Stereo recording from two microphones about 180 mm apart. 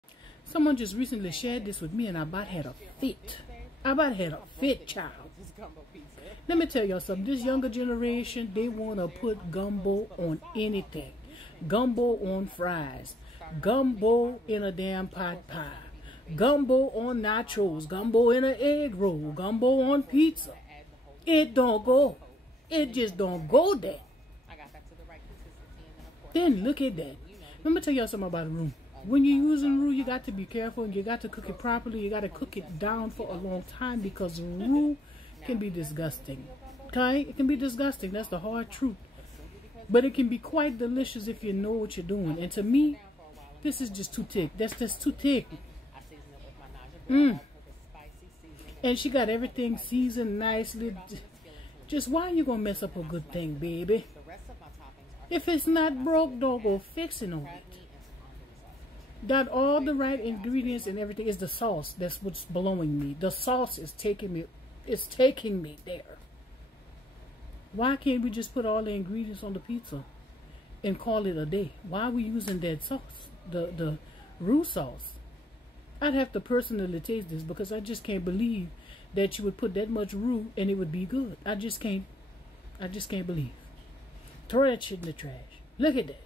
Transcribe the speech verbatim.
Someone just recently shared this with me, and I about had a fit. I about had a fit, child. Let me tell y'all something. This younger generation, they want to put gumbo on anything. Gumbo on fries. Gumbo in a damn pot pie. Gumbo on nachos. Gumbo in an egg roll. Gumbo on pizza. It don't go. It just don't go there. Then look at that. Let me tell y'all something about a roux. When you're using roux, you got to be careful, and you got to cook it properly. You got to cook it down for a long time, because roux can be disgusting. Okay? It can be disgusting. That's the hard truth. But it can be quite delicious if you know what you're doing. And to me, this is just too thick. That's just too thick. Mm. And she got everything seasoned nicely. Just why are you going to mess up a good thing, baby? If it's not broke, don't go fixing on it. Got all the right ingredients and everything. Is the sauce that's what's blowing me. The sauce is taking me. It's taking me there. Why can't we just put all the ingredients on the pizza and call it a day? Why are we using that sauce, the the roux sauce? I'd have to personally taste this, because I just can't believe that you would put that much roux and it would be good. I just can't. I just can't believe. Throw that shit in the trash. Look at that.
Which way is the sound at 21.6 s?
30° left (ahead or behind).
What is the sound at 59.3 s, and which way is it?
A woman's voice, 30° left (ahead or behind).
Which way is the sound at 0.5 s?
30° left (ahead or behind).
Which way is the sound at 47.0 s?
30° left (ahead or behind).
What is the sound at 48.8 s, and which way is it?
Speech, 30° left (ahead or behind).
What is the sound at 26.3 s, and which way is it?
A woman's voice, 25° left (ahead or behind).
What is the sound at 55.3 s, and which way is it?
A woman's voice, 25° left (ahead or behind).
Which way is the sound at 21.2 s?
25° left (ahead or behind).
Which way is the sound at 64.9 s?
30° left (ahead or behind).